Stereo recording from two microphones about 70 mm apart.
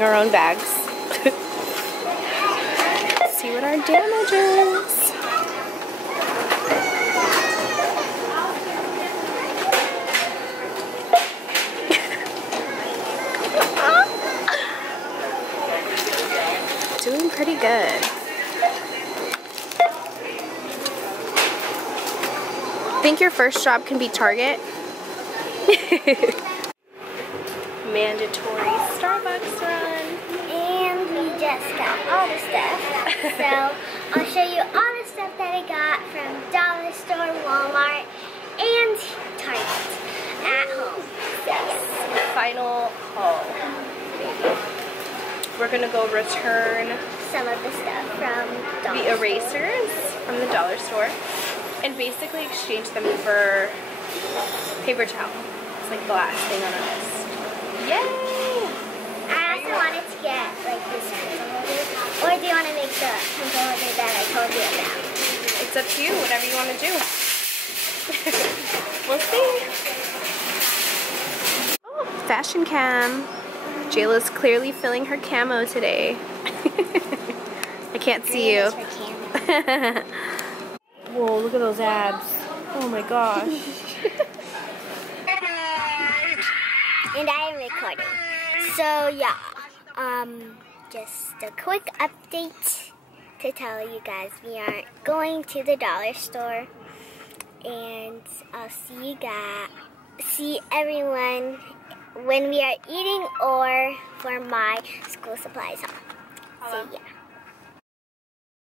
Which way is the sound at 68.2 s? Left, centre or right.
Centre.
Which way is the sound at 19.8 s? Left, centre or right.
Centre.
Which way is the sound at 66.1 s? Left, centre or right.
Centre.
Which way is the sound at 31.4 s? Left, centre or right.
Centre.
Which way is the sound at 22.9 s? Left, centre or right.
Centre.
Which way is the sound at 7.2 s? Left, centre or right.
Centre.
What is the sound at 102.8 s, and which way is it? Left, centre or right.
A child's voice, centre.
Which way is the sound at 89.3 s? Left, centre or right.
Centre.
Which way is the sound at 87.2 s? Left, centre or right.
Centre.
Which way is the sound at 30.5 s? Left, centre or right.
Centre.